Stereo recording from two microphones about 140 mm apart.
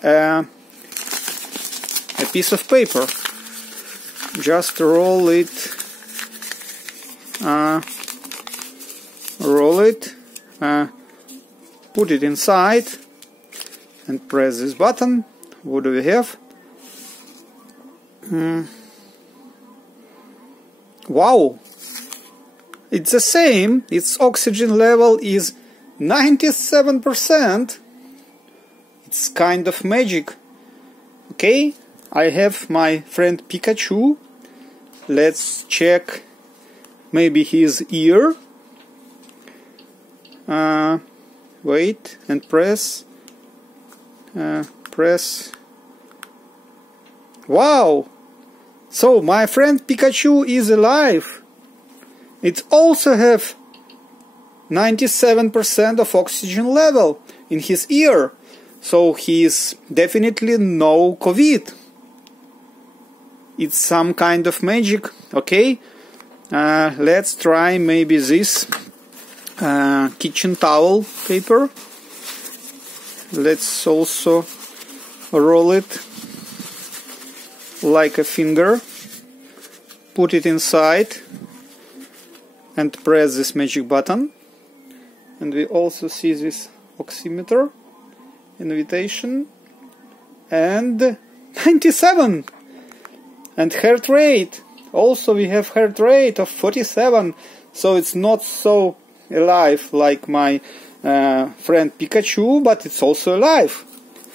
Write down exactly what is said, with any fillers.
uh, a piece of paper. Just roll it, uh, roll it, uh, put it inside, and press this button. What do we have? Mm. Wow! It's the same. Its oxygen level is ninety-seven percent. It's kind of magic. Okay, I have my friend Pikachu. Let's check maybe his ear. Uh, wait and press. Uh, press. Wow! So my friend Pikachu is alive. It also have ninety-seven percent of oxygen level in his ear. So he is definitely no COVID. It's some kind of magic. Okay, uh, let's try maybe this uh, kitchen towel paper. Let's also roll it like a finger, put it inside and press this magic button. And we also see this oximeter invitation and ninety-seven, and heart rate. Also we have heart rate of forty-seven, so it's not so alive like my uh, friend Pikachu, but it's also alive.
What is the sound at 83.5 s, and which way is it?
Speech, centre (ahead or behind).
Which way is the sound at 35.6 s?
5° right (ahead or behind).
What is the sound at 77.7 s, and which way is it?
Speech, 5° right (ahead or behind).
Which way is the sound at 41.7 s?
Centre (ahead or behind).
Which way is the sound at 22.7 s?
Centre (ahead or behind).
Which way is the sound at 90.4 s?
5° right (ahead or behind).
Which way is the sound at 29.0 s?
Centre (ahead or behind).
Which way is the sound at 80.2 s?
Centre (ahead or behind).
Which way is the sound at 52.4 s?
5° right (ahead or behind).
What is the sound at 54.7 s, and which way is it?
Speech, 5° right (ahead or behind).